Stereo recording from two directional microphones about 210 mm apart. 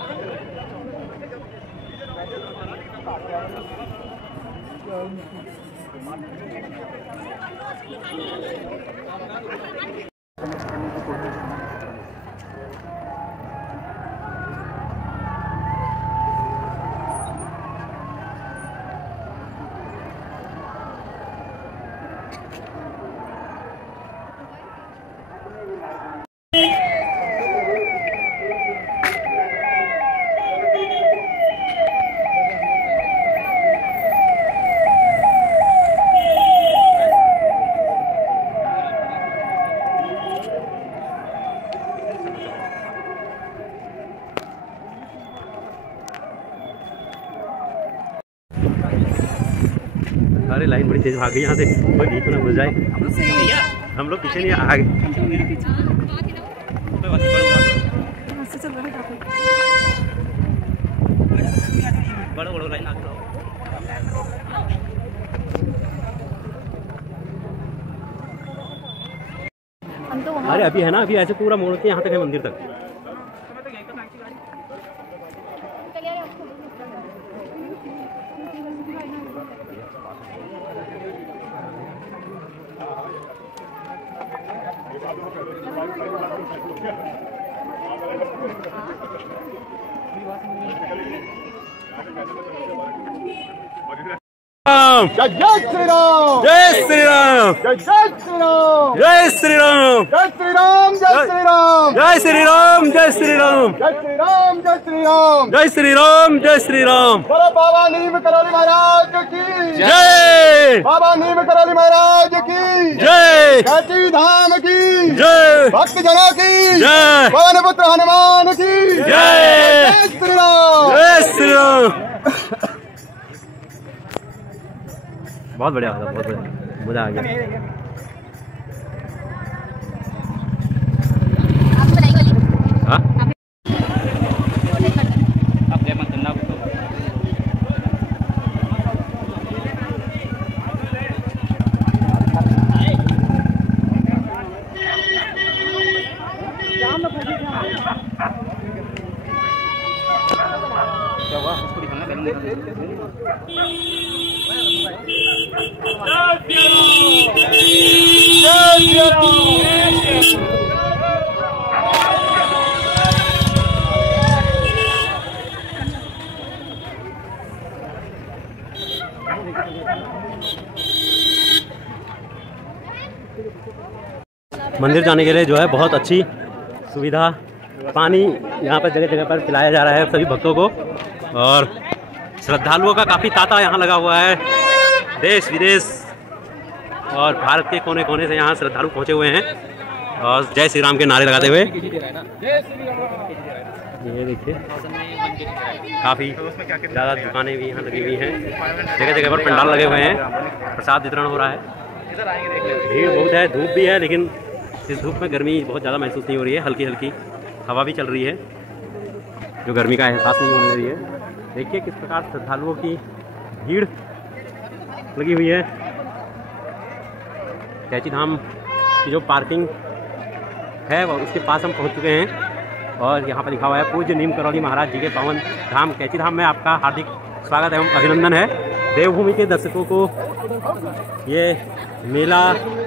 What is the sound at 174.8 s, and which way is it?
Speech, centre (ahead or behind).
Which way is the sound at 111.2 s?
10° right (ahead or behind).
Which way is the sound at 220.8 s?
5° right (ahead or behind).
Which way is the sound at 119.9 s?
35° left (ahead or behind).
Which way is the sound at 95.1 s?
10° right (ahead or behind).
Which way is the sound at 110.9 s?
25° right (ahead or behind).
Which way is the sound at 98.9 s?
Centre (ahead or behind).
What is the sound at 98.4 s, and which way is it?
A man's voice, 20° left (ahead or behind).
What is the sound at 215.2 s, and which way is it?
Speech, 5° left (ahead or behind).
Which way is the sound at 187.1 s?
5° left (ahead or behind).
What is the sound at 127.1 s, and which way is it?
Speech, 35° right (ahead or behind).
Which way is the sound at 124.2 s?
30° left (ahead or behind).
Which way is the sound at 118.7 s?
45° left (ahead or behind).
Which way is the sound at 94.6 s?
5° left (ahead or behind).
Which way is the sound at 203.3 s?
Centre (ahead or behind).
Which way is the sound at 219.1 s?
20° right (ahead or behind).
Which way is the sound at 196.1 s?
Centre (ahead or behind).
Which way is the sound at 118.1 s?
25° left (ahead or behind).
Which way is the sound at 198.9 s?
5° right (ahead or behind).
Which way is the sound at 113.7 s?
25° left (ahead or behind).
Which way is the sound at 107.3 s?
25° left (ahead or behind).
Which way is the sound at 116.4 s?
30° right (ahead or behind).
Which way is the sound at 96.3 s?
Centre (ahead or behind).